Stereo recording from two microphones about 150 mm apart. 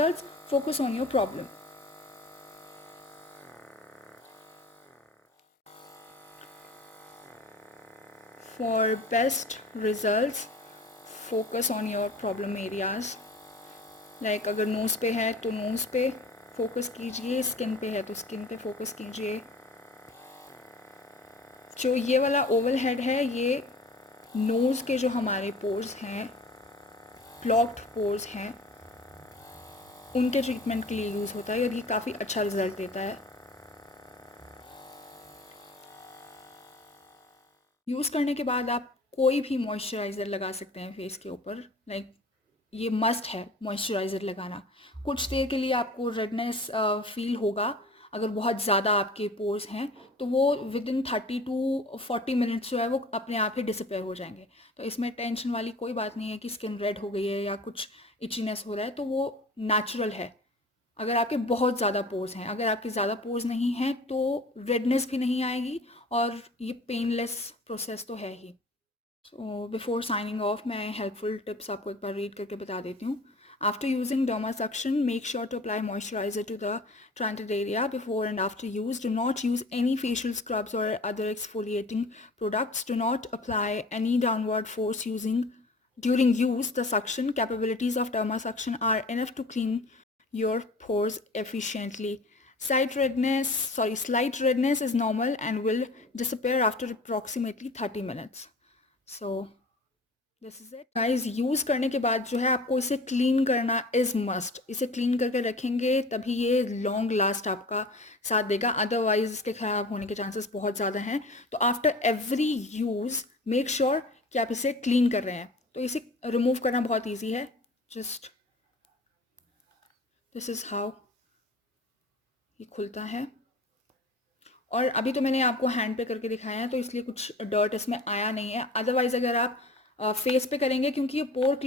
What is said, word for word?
Focus on your problem. For best results, focus on your problem areas. Like अगर nose पे है तो nose पे फोकस कीजिए, स्किन पे है तो स्किन पे फोकस कीजिए. जो ये वाला ओवल हेड है, ये नोज़ के जो हमारे पोर्स हैं, ब्लॉक्ड पोर्स हैं, उनके ट्रीटमेंट के लिए यूज़ होता है और ये काफ़ी अच्छा रिज़ल्ट देता है. यूज़ करने के बाद आप कोई भी मॉइस्चराइज़र लगा सकते हैं फेस के ऊपर. लाइक ये मस्ट है मॉइस्चराइज़र लगाना. कुछ देर के लिए आपको रेडनेस फील होगा अगर बहुत ज़्यादा आपके पोर्स हैं, तो वो with in thirty two forty minutes जो है वो अपने आप ही डिसअपेयर हो जाएंगे. तो इसमें टेंशन वाली कोई बात नहीं है कि स्किन रेड हो गई है या कुछ इचीनेस हो रहा है, तो वो नेचुरल है. अगर आपके बहुत ज़्यादा पोर्स हैं, अगर आपके ज़्यादा पोर्स नहीं हैं तो रेडनेस भी नहीं आएगी और ये पेनलेस प्रोसेस तो है ही. सो बिफोर साइनिंग ऑफ मैं हेल्पफुल टिप्स आपको एक बार रीड करके बता देती हूँ. After using dermasuction, make sure to apply moisturizer to the treated area before and after use. Do not use any facial scrubs or other exfoliating products. Do not apply any downward force using during use. The suction capabilities of dermasuction are enough to clean your pores efficiently. Slight redness, sorry, slight redness is normal and will disappear after approximately thirty minutes. So this is it guys. Use करने के बाद जो है आपको इसे clean करना is must. इसे clean करके रखेंगे तभी ये लॉन्ग लास्ट आपका साथ देगा, अदरवाइज इसके ख़राब होने के चांसेस बहुत ज़्यादा हैं. तो after every use make sure कि आप इसे क्लीन कर रहे हैं. तो इसे रिमूव करना बहुत ईजी है. जस्ट दिस इज़ हाउ ये खुलता है. और अभी तो मैंने आपको हैंड पे करके दिखाया है तो इसलिए कुछ डर्ट इसमें आया नहीं है. अदरवाइज़ अगर आप फेस पे करेंगे, क्योंकि ये पोर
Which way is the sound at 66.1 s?
40° left (ahead or behind).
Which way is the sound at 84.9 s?
55° left (ahead or behind).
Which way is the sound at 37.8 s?
45° left (ahead or behind).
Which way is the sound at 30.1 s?
50° left (ahead or behind).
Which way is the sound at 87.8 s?
50° left (ahead or behind).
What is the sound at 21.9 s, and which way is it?
Speech, 50° left (ahead or behind).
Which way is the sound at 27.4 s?
50° left (ahead or behind).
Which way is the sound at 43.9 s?
40° left (ahead or behind).